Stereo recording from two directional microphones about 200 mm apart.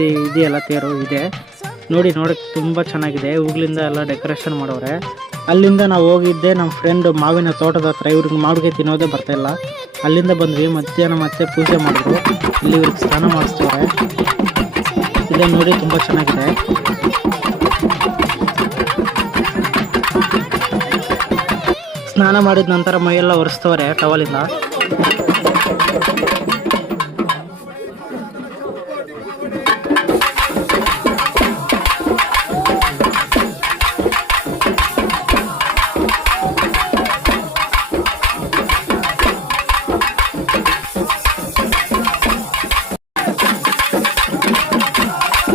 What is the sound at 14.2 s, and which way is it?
Music, centre (ahead or behind).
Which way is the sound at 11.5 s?
Centre (ahead or behind).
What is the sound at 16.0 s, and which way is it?
Speech, 20° right (ahead or behind).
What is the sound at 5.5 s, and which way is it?
Speech, 20° right (ahead or behind).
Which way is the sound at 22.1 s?
20° right (ahead or behind).